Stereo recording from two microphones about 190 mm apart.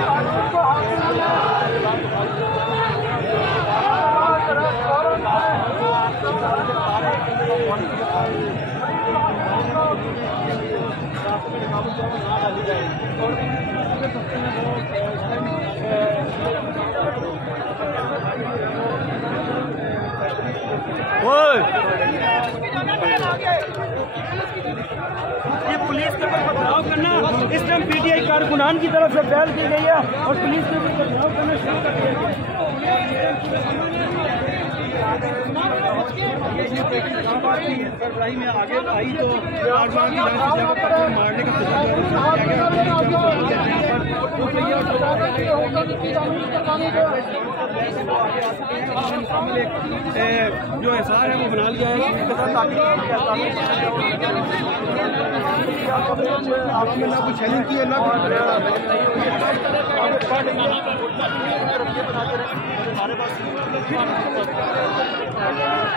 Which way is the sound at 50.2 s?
50° right (ahead or behind).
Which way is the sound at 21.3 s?
5° left (ahead or behind).